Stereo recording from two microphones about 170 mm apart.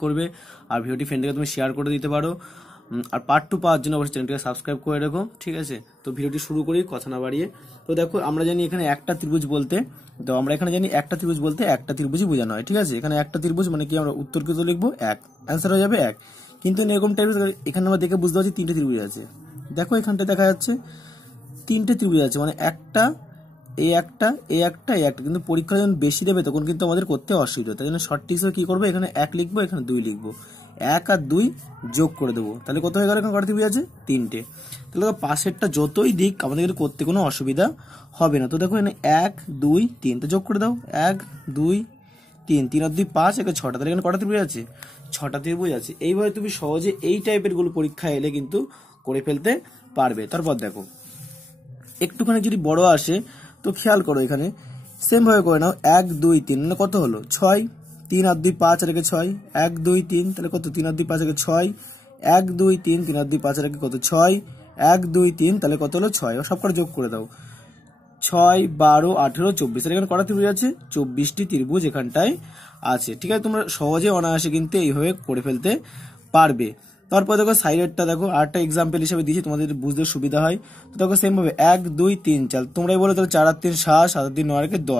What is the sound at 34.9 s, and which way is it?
Speech, centre (ahead or behind).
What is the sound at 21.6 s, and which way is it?
Speech, 25° left (ahead or behind).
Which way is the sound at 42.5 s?
Centre (ahead or behind).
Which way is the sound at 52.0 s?
10° left (ahead or behind).